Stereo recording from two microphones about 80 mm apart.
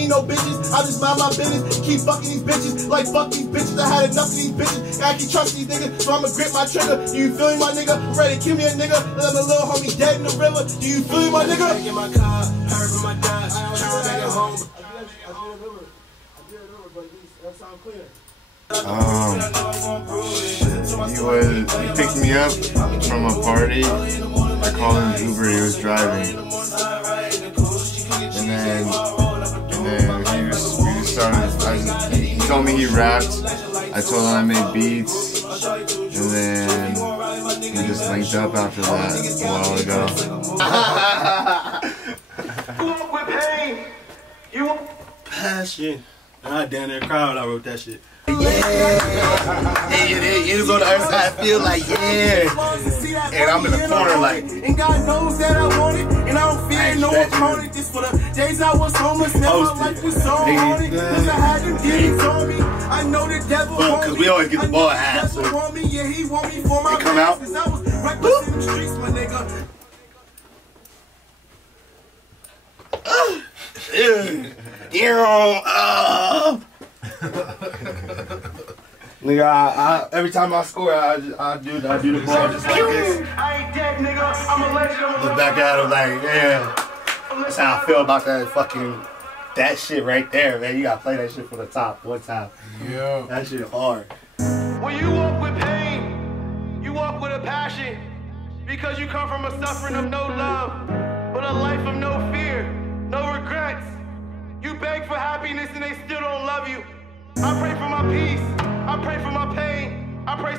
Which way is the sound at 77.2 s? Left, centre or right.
Centre.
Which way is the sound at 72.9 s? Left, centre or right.
Centre.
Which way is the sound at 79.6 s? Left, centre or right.
Centre.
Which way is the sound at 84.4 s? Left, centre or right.
Right.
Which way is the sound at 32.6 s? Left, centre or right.
Centre.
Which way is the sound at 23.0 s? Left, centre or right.
Centre.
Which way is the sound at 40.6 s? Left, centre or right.
Centre.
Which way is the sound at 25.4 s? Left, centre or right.
Centre.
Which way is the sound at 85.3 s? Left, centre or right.
Centre.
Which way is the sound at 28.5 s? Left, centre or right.
Centre.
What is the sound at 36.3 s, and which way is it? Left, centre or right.
Music, centre.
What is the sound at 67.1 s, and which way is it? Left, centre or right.
Speech, centre.